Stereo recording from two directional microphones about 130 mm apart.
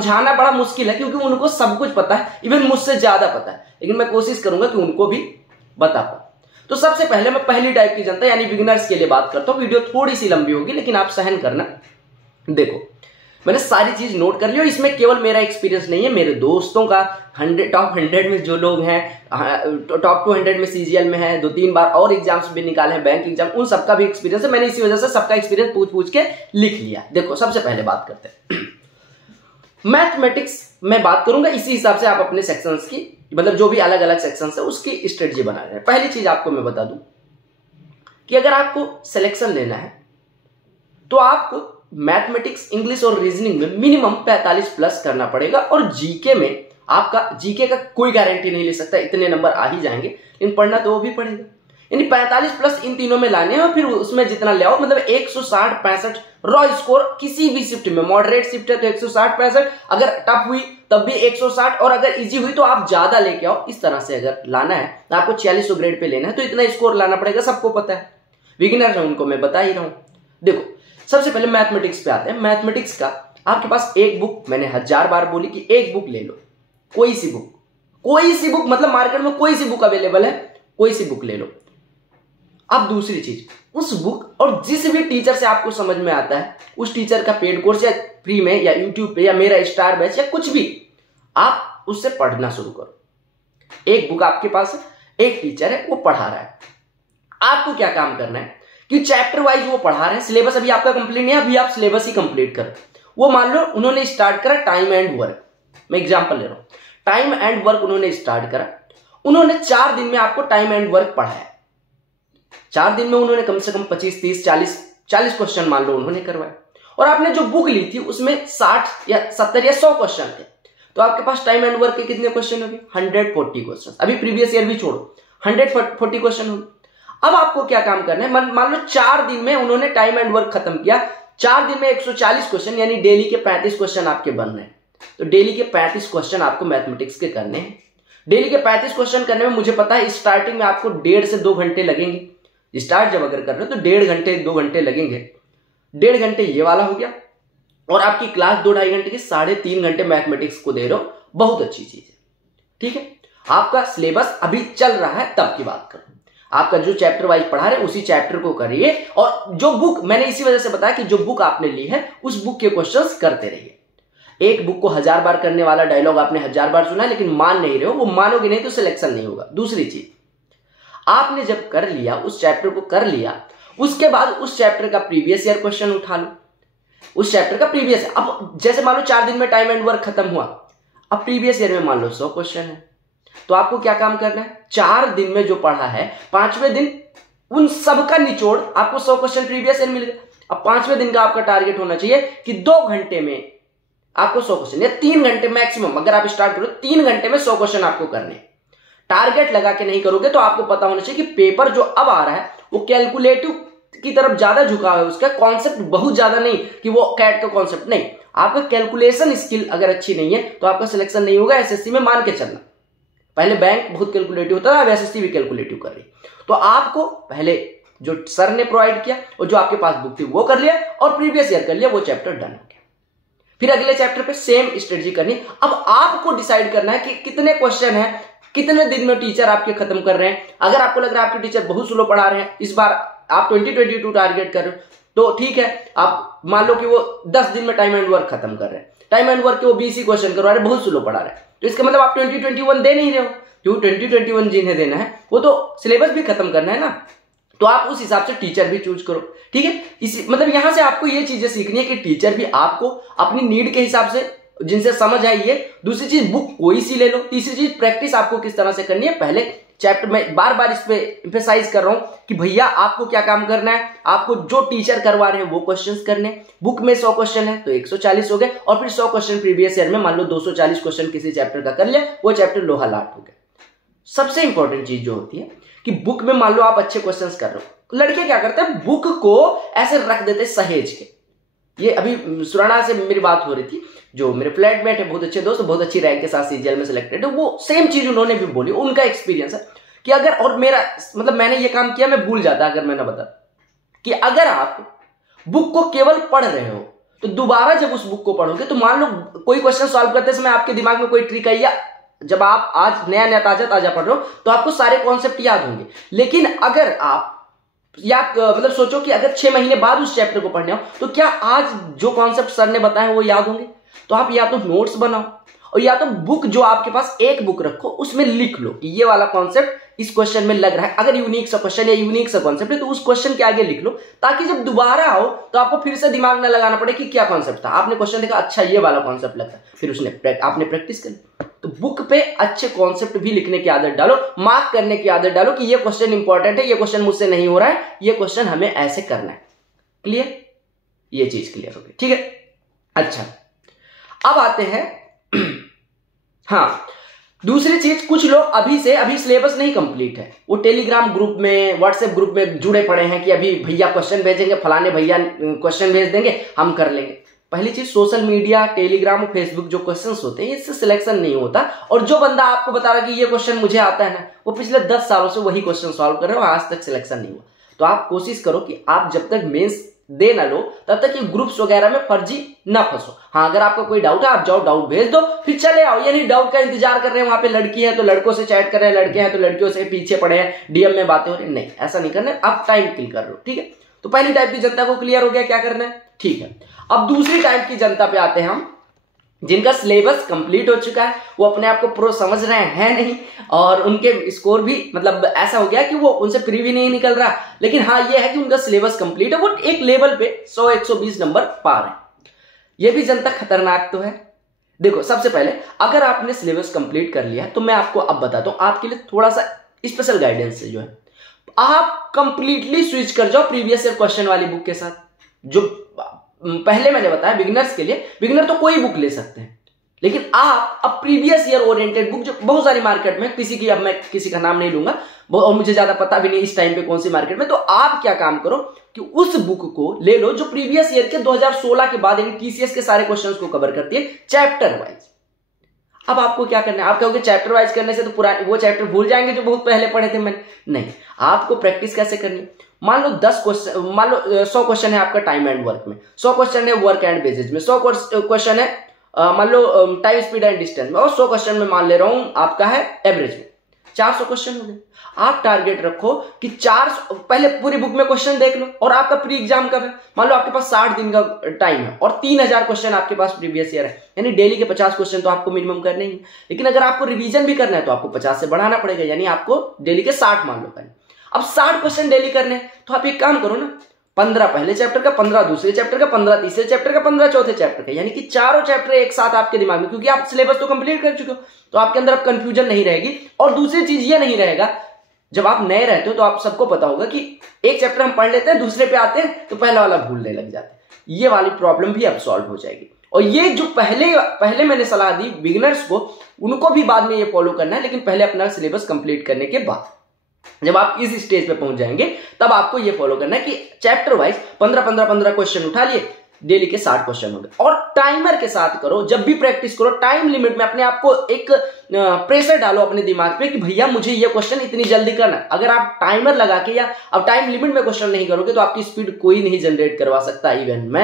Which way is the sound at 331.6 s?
35° right (ahead or behind).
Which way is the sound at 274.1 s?
40° right (ahead or behind).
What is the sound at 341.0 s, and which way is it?
Speech, 35° right (ahead or behind).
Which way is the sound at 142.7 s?
35° right (ahead or behind).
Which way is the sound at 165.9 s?
40° right (ahead or behind).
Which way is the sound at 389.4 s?
35° right (ahead or behind).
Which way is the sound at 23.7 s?
40° right (ahead or behind).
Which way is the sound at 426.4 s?
35° right (ahead or behind).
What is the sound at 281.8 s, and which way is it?
Speech, 40° right (ahead or behind).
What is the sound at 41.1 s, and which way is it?
A woman's voice, 40° right (ahead or behind).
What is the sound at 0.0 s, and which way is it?
Speech, 40° right (ahead or behind).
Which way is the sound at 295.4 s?
35° right (ahead or behind).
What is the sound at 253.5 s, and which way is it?
Speech, 40° right (ahead or behind).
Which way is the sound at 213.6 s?
40° right (ahead or behind).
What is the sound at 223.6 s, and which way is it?
Speech, 40° right (ahead or behind).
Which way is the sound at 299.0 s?
35° right (ahead or behind).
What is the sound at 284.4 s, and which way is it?
A man's voice, 35° right (ahead or behind).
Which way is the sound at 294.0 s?
30° right (ahead or behind).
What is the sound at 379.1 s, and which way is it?
Speech, 40° right (ahead or behind).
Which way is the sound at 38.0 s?
40° right (ahead or behind).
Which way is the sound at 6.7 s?
40° right (ahead or behind).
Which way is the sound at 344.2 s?
35° right (ahead or behind).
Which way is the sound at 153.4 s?
40° right (ahead or behind).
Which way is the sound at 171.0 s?
40° right (ahead or behind).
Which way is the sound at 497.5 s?
40° right (ahead or behind).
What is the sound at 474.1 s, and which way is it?
Speech, 35° right (ahead or behind).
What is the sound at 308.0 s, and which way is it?
Speech, 40° right (ahead or behind).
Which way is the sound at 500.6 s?
35° right (ahead or behind).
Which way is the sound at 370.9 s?
40° right (ahead or behind).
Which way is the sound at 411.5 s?
35° right (ahead or behind).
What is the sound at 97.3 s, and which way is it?
Speech, 35° right (ahead or behind).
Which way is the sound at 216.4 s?
35° right (ahead or behind).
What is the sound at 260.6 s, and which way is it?
Speech, 35° right (ahead or behind).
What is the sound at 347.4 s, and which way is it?
Speech, 40° right (ahead or behind).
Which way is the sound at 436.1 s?
35° right (ahead or behind).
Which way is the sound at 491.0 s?
35° right (ahead or behind).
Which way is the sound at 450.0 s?
35° right (ahead or behind).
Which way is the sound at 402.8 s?
35° right (ahead or behind).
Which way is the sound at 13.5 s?
40° right (ahead or behind).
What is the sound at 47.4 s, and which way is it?
Speech, 40° right (ahead or behind).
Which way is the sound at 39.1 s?
35° right (ahead or behind).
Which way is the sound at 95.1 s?
35° right (ahead or behind).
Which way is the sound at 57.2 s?
40° right (ahead or behind).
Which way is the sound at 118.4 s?
40° right (ahead or behind).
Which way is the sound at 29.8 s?
40° right (ahead or behind).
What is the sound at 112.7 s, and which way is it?
Speech, 40° right (ahead or behind).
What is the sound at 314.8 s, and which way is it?
Speech, 35° right (ahead or behind).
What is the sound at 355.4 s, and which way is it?
Speech, 35° right (ahead or behind).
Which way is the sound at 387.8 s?
35° right (ahead or behind).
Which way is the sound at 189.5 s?
35° right (ahead or behind).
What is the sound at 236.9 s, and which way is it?
Speech, 40° right (ahead or behind).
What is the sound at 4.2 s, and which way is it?
Speech, 40° right (ahead or behind).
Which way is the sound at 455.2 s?
35° right (ahead or behind).